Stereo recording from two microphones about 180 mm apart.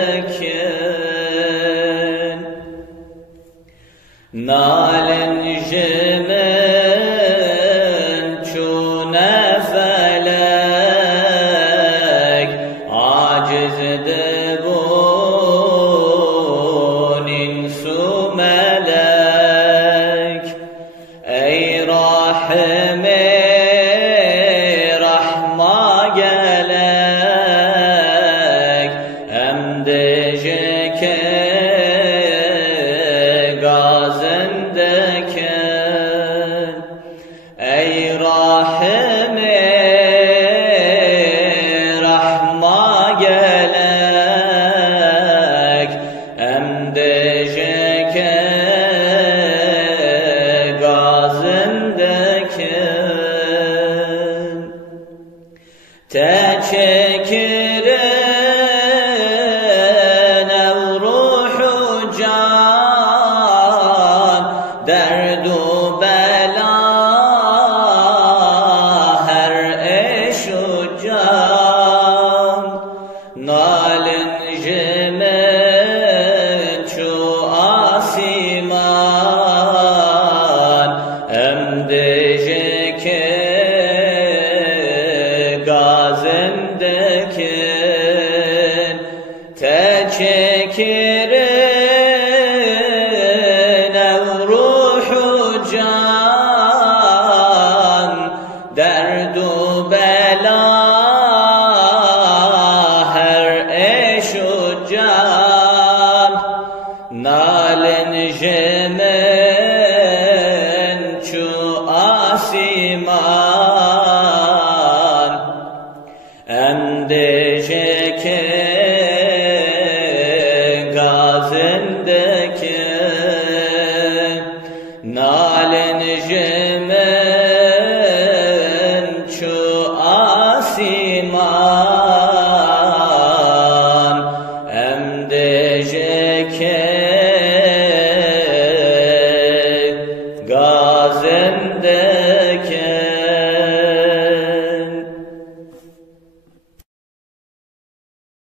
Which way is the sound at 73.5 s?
55° left (ahead or behind).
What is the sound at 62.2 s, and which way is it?
Chant, 50° left (ahead or behind).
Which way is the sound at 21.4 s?
50° left (ahead or behind).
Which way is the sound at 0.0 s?
50° left (ahead or behind).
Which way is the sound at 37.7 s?
50° left (ahead or behind).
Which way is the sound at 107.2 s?
55° left (ahead or behind).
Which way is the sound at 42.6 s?
50° left (ahead or behind).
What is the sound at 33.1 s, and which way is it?
Mantra, 50° left (ahead or behind).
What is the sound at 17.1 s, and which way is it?
Mantra, 55° left (ahead or behind).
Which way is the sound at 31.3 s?
50° left (ahead or behind).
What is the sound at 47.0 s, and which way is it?
Mantra, 55° left (ahead or behind).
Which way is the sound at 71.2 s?
50° left (ahead or behind).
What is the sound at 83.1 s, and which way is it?
Music, 50° left (ahead or behind).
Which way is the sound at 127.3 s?
55° left (ahead or behind).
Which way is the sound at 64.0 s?
50° left (ahead or behind).